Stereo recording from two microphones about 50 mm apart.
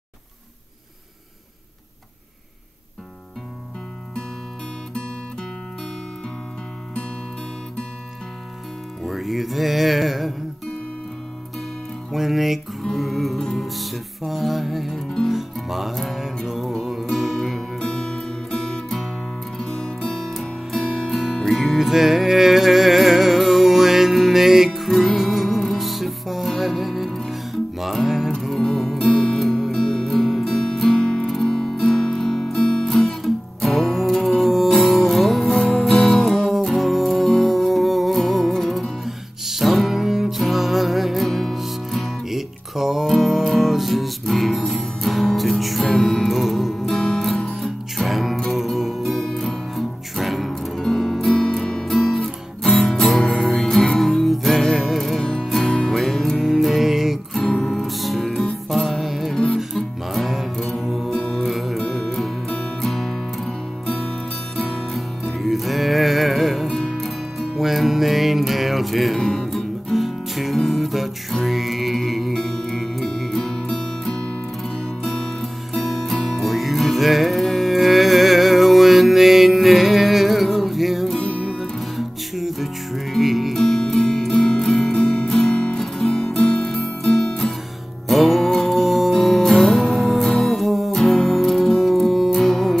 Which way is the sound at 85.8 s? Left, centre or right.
Centre.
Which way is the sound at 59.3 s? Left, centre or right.
Centre.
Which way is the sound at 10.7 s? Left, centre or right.
Left.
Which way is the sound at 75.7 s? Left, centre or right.
Centre.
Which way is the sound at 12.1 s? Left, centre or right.
Centre.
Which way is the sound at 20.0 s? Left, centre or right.
Centre.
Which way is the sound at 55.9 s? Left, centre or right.
Centre.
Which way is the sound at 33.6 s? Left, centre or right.
Centre.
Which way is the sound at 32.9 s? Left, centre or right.
Centre.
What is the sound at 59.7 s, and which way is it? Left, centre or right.
Music, centre.